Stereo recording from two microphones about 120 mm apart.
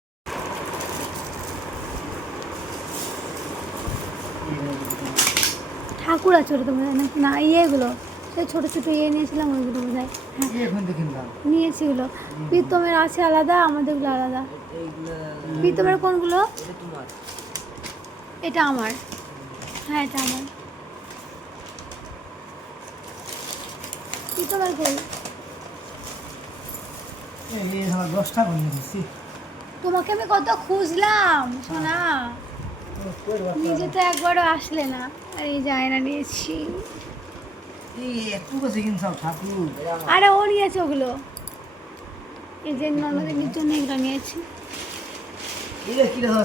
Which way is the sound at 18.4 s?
Centre (ahead or behind).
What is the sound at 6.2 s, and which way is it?
A woman's voice, 15° right (ahead or behind).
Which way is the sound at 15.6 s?
20° right (ahead or behind).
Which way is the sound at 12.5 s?
25° right (ahead or behind).